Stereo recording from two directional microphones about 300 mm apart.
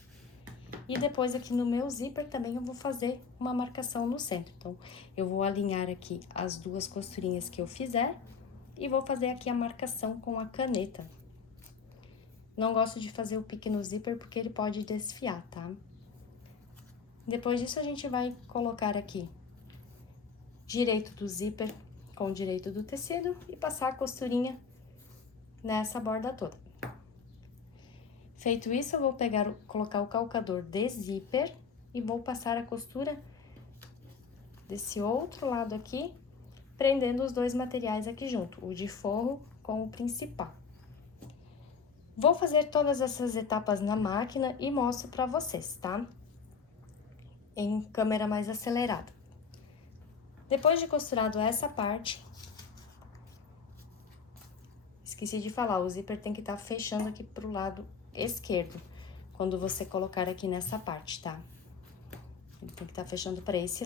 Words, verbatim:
E depois aqui no meu zíper também eu vou fazer uma marcação no centro. Então, eu vou alinhar aqui as duas costurinhas que eu fizer e vou fazer aqui a marcação com a caneta. Não gosto de fazer o pique no zíper porque ele pode desfiar, tá? Depois disso, a gente vai colocar aqui direito do zíper com direito do tecido e passar a costurinha nessa borda toda. Feito isso, eu vou pegar, colocar o calcador de zíper e vou passar a costura desse outro lado aqui, prendendo os dois materiais aqui junto, o de forro com o principal. Vou fazer todas essas etapas na máquina e mostro pra vocês, tá? Em câmera mais acelerada. Depois de costurado essa parte, esqueci de falar, o zíper tem que estar fechando aqui pro lado esquerdo, quando você colocar aqui nessa parte, tá? Ele tem que estar fechando para esse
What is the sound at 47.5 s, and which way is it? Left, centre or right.
A woman's voice, centre.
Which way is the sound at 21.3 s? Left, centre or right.
Centre.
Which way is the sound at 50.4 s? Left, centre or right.
Centre.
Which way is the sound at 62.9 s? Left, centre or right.
Centre.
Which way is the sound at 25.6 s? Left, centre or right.
Centre.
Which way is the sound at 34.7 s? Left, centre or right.
Centre.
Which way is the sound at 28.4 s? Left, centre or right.
Left.